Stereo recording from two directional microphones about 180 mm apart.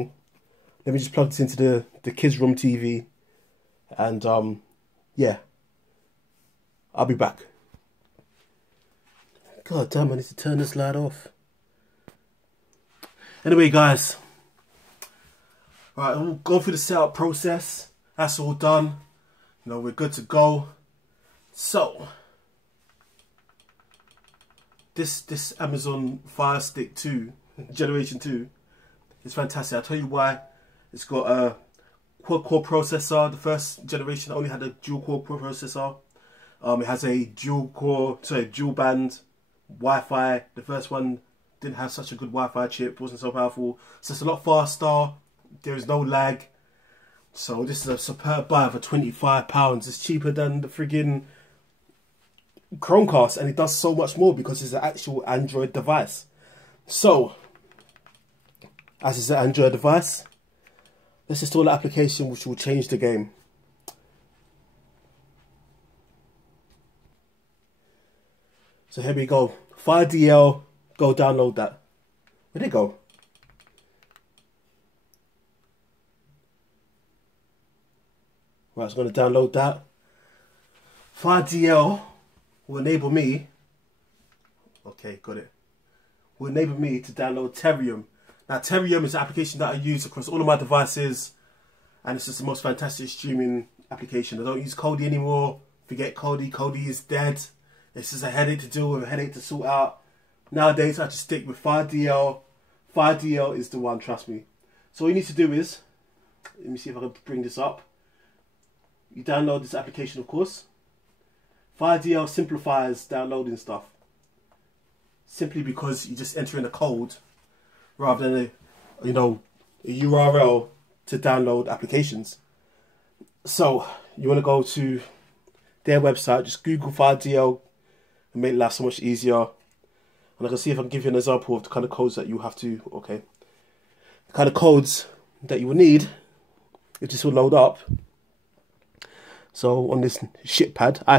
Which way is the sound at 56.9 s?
30° left (ahead or behind).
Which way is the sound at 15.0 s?
10° left (ahead or behind).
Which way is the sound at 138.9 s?
5° right (ahead or behind).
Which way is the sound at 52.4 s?
10° left (ahead or behind).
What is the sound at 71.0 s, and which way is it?
Speech, 35° left (ahead or behind).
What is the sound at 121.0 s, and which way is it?
Speech, 10° left (ahead or behind).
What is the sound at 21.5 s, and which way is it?
Speech, 20° left (ahead or behind).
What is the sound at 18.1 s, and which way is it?
Speech, 15° left (ahead or behind).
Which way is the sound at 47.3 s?
20° left (ahead or behind).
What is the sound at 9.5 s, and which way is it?
Speech, 15° left (ahead or behind).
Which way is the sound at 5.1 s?
20° left (ahead or behind).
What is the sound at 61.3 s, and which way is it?
Speech, 30° left (ahead or behind).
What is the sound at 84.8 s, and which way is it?
Speech, 20° left (ahead or behind).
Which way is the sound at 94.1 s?
15° left (ahead or behind).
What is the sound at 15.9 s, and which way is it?
Speech, 20° left (ahead or behind).